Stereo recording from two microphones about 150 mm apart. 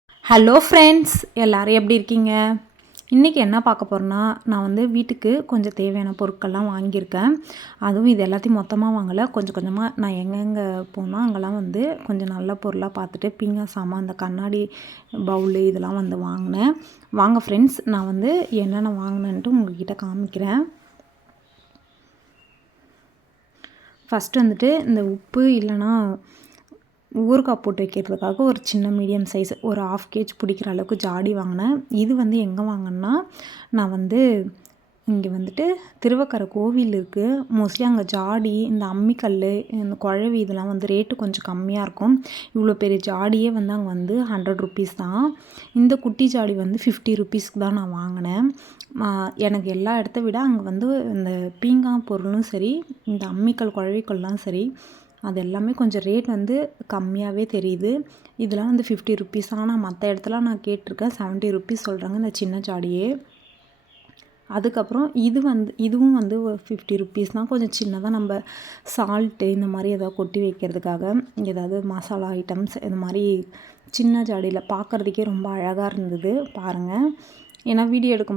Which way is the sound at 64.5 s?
25° right (ahead or behind).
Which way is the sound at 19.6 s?
25° right (ahead or behind).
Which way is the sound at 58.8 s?
25° right (ahead or behind).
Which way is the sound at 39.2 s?
25° right (ahead or behind).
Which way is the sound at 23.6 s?
20° right (ahead or behind).